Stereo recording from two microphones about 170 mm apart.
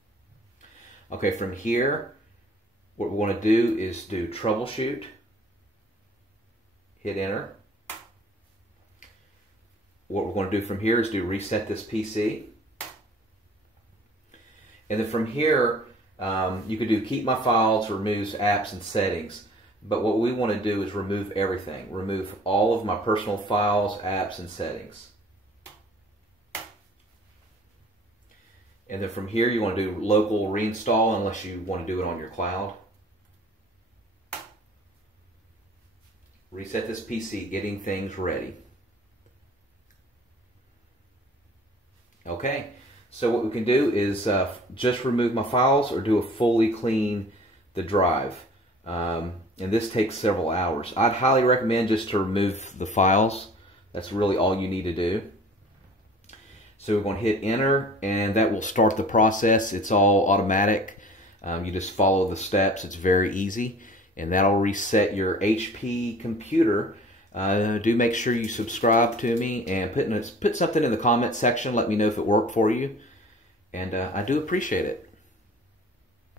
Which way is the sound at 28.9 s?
45° left (ahead or behind).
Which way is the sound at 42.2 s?
45° left (ahead or behind).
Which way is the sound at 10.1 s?
40° left (ahead or behind).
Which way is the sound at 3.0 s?
45° left (ahead or behind).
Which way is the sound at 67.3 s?
45° left (ahead or behind).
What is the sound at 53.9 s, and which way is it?
Speech, 30° left (ahead or behind).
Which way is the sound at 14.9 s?
40° left (ahead or behind).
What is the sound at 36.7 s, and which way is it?
Speech, 50° left (ahead or behind).